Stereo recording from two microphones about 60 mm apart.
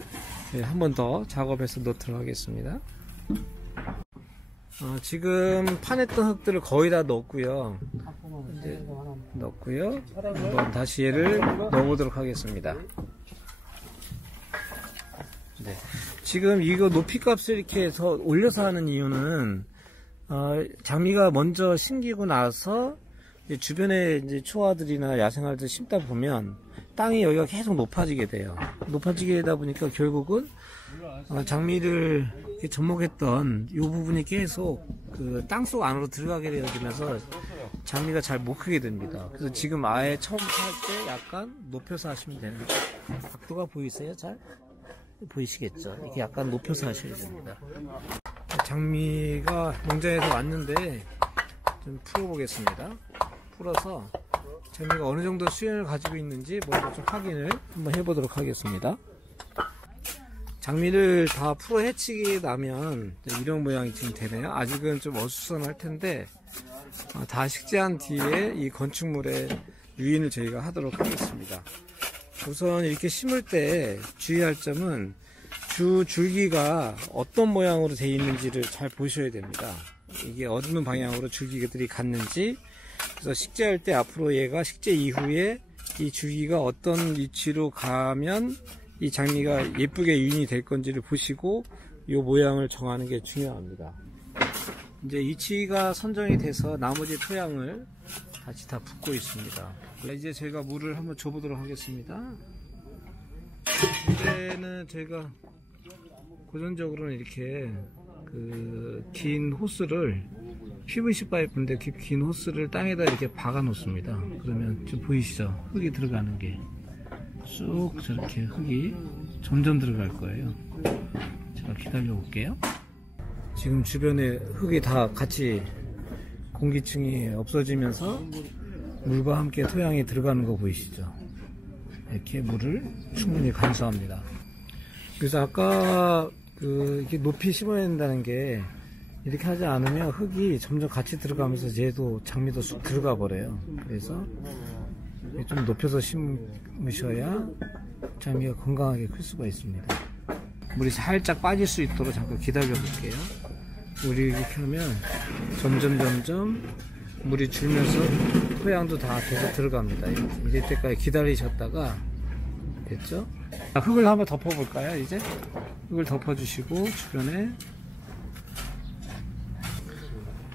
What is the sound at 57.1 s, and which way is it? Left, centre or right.
Speech, centre.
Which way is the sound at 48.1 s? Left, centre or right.
Centre.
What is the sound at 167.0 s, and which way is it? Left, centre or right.
Speech, centre.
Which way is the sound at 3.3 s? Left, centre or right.
Right.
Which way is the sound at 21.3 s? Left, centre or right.
Right.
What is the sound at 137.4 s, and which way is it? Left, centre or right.
Speech, left.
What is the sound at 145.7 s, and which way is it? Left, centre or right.
Speech, centre.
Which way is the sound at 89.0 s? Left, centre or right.
Centre.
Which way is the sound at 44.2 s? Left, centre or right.
Right.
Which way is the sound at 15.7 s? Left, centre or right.
Right.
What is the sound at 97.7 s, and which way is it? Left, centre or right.
Speech, centre.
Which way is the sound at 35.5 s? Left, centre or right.
Centre.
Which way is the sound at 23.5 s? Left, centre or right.
Centre.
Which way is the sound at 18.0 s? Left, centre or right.
Right.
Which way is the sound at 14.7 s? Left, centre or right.
Right.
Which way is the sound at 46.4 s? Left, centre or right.
Right.